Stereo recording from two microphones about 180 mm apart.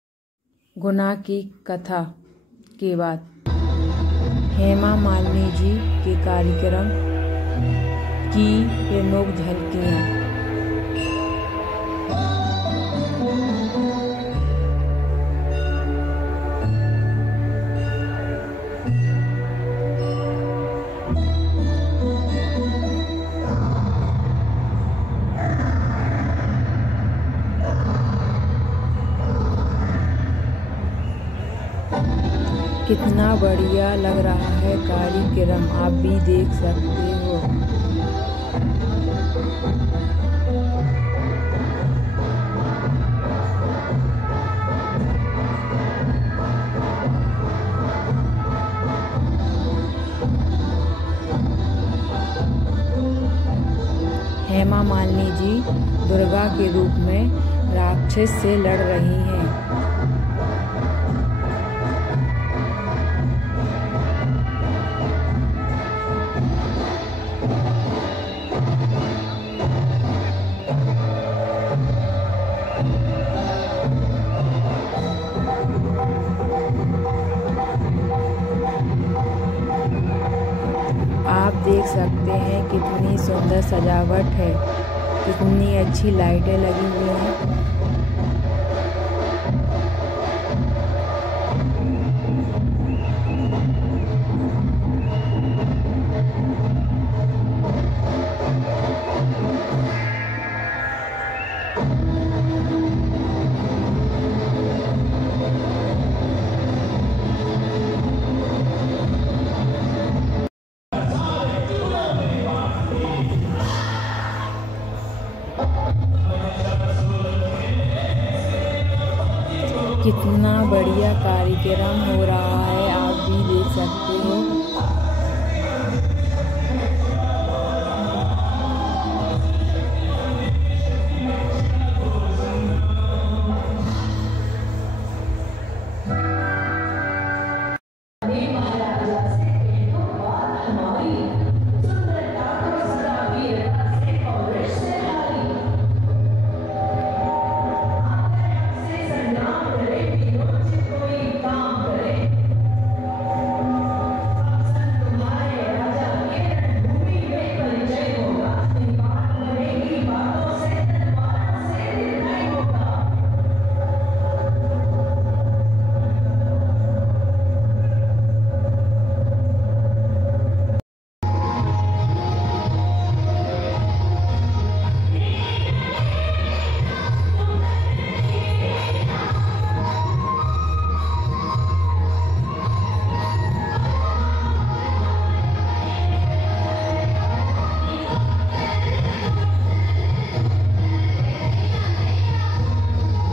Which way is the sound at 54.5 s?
30° left (ahead or behind).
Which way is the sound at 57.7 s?
35° left (ahead or behind).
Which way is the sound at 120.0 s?
35° left (ahead or behind).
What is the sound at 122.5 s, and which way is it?
Mantra, 35° left (ahead or behind).